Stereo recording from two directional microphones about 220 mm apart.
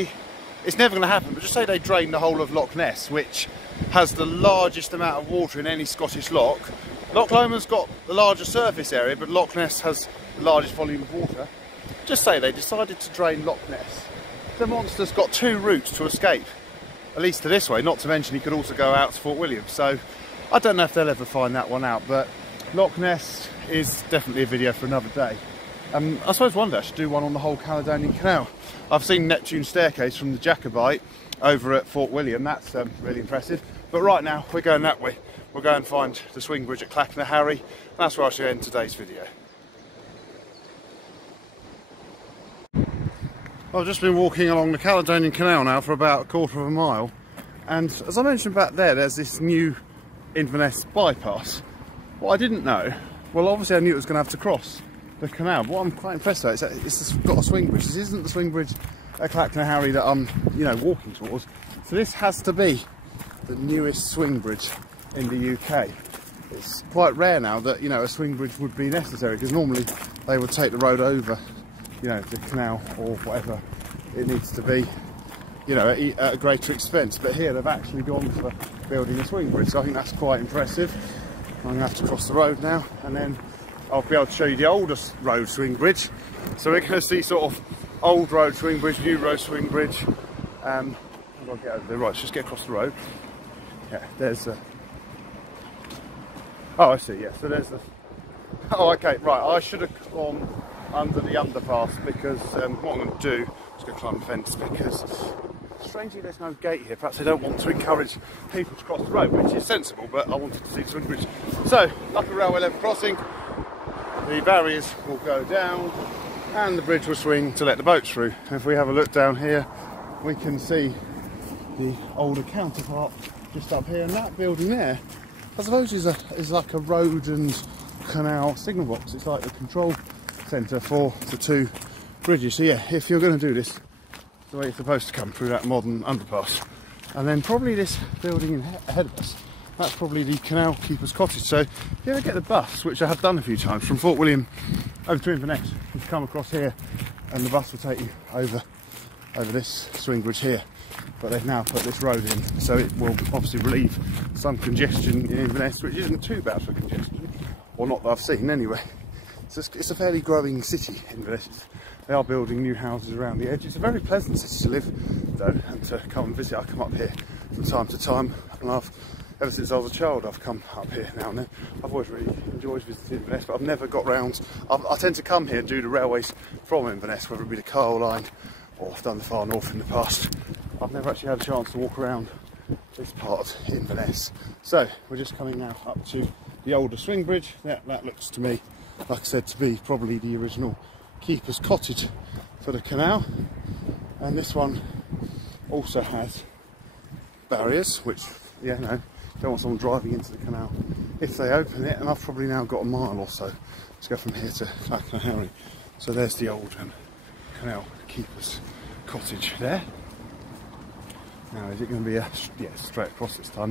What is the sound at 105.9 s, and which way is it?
Speech, 10° right (ahead or behind).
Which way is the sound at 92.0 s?
5° left (ahead or behind).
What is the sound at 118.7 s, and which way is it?
Speech, 10° left (ahead or behind).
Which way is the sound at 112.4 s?
Centre (ahead or behind).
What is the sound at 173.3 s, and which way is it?
Speech, 10° right (ahead or behind).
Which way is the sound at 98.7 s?
10° right (ahead or behind).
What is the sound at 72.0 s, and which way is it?
Speech, 15° right (ahead or behind).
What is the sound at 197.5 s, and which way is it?
Speech, 20° right (ahead or behind).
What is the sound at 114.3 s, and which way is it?
Speech, 10° left (ahead or behind).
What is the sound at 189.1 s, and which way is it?
Speech, 25° right (ahead or behind).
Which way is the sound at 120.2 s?
20° right (ahead or behind).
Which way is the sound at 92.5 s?
10° right (ahead or behind).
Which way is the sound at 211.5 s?
10° right (ahead or behind).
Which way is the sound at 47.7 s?
5° right (ahead or behind).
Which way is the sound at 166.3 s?
10° right (ahead or behind).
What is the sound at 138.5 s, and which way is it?
Speech, 20° left (ahead or behind).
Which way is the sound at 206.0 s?
15° right (ahead or behind).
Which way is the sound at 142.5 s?
5° right (ahead or behind).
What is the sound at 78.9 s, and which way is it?
Speech, 15° right (ahead or behind).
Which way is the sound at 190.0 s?
25° right (ahead or behind).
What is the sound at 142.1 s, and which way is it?
Speech, 10° right (ahead or behind).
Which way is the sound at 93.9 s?
10° right (ahead or behind).